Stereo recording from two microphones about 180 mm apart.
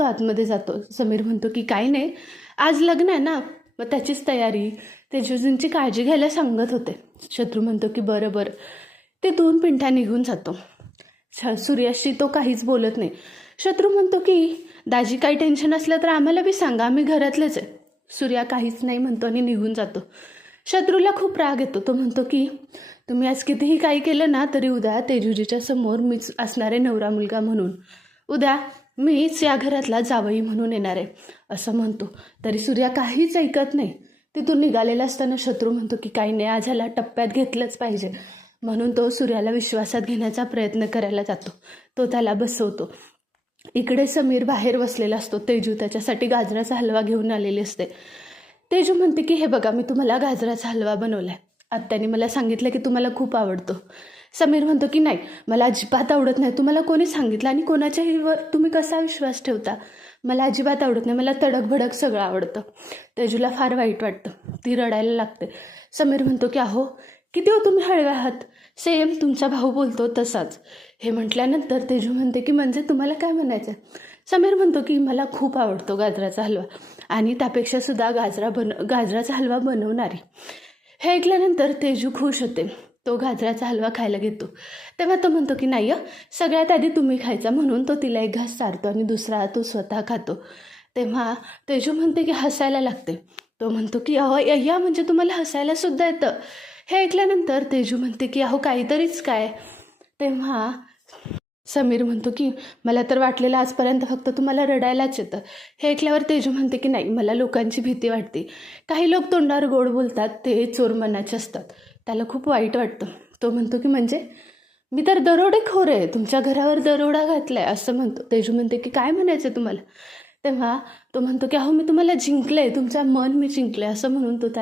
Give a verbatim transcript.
आतमध्ये जातो. समीर म्हणतो की काही नाही, आज लग्न आहे ना, मग त्याचीच तयारी, तेजस्विनीची काळजी घ्यायला सांगत होते. शत्रू म्हणतो की बरं बरं. ते दोन पिंठा निघून जातो. सूर्याशी तो काहीच बोलत नाही. शत्रू म्हणतो की दाजी काही टेन्शन असलं तर आम्हाला बी सांगा, आम्ही घरातलेच आहे. सूर्या काहीच नाही म्हणतो आणि निघून जातो. शत्रूला खूप राग येतो. तो म्हणतो की तुम्ही आज कितीही काही केलं ना तरी उद्या तेजुजीच्या समोर मीच असणारे नवरा मुलगा म्हणून, उद्या मीच या घरातला जावई म्हणून येणार आहे असं म्हणतो. तरी सूर्या काहीच ऐकत नाही. तिथून निघालेला असताना शत्रू म्हणतो की काही नाही, आज ह्याला टप्प्यात घेतलंच पाहिजे. म्हणून तो सूर्याला विश्वासात घेण्याचा प्रयत्न करायला जातो. तो त्याला बसवतो. इकडे समीर बाहेर बसलेला असतो. तेजू त्याच्यासाठी गाजराचा हलवा घेऊन आलेली असते. तेजू म्हणते की हे बघा, मी तुम्हाला गाजराचा हलवा बनवला आहे. आत्याने मला सांगितलं की तुम्हाला खूप आवडतो. समीर म्हणतो की नाही, मला अजिबात आवडत नाही. तुम्हाला कोणी सांगितलं आणि कोणाच्याहीवर तुम्ही कसा विश्वास ठेवता? मला अजिबात आवडत नाही. मला तडक भडक सगळं आवडतं. तेजूला फार वाईट वाटतं. ती रडायला लागते. समीर म्हणतो की अहो किती हो तुम्ही हळवे आहात, सेम तुमचा भाऊ बोलतो तसाच. हे म्हटल्यानंतर तेजू म्हणते की म्हणजे तुम्हाला काय म्हणायचं? समीर म्हणतो की मला खूप आवडतो गाजराचा हलवा आणि त्यापेक्षा सुद्धा गाजरा बन गाजराचा हलवा बनवणारी. हे ऐकल्यानंतर तेजू खुश होते. तो गाजराचा हलवा खायला घेतो. तेव्हा तो म्हणतो की नाही, सगळ्यात आधी तुम्ही खायचा. म्हणून तो तिला एक घास चारतो आणि दुसरा तो स्वतः खातो. तेव्हा तेजू म्हणते की हसायला लागते. तो म्हणतो की अहो या म्हणजे तुम्हाला हसायला सुद्धा येतं. हे ऐकल्यानंतर तेजू म्हणते की अहो काहीतरीच काय. तेव्हा समीर म्हणतो की मला तर वाटलेलं आजपर्यंत फक्त तुम्हाला रडायलाच येतं. हे ऐकल्यावर तेजू म्हणते की नाही, मला लोकांची भीती वाटते. काही लोक तोंडावर गोड बोलतात, ते चोर मनाचे असतात. त्याला खूप वाईट वाटतं. तो म्हणतो की म्हणजे मी तर दरोडेखोर आहे, तुमच्या घरावर दरोडा घातला आहे असं म्हणतो. तेजू म्हणते की काय म्हणायचं तुम्हाला? तेव्हा तो म्हणतो की अहो मी तुम्हाला जिंकले, तुमचं मन मी जिंकले असं म्हणून तो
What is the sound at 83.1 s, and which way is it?
A woman's voice, 5° right (ahead or behind).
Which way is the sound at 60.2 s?
15° right (ahead or behind).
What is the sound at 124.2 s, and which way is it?
A woman's voice, 15° right (ahead or behind).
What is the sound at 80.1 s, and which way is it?
A woman's voice, centre (ahead or behind).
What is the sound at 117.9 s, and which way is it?
A woman's voice, 20° right (ahead or behind).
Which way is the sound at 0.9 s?
15° right (ahead or behind).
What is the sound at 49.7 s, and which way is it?
A woman's voice, 15° right (ahead or behind).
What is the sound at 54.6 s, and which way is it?
A woman's voice, 10° right (ahead or behind).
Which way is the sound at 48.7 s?
10° right (ahead or behind).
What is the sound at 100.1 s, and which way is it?
A woman's voice, 10° right (ahead or behind).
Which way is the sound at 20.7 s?
5° right (ahead or behind).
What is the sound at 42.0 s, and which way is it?
Speech, 5° right (ahead or behind).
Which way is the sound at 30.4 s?
15° right (ahead or behind).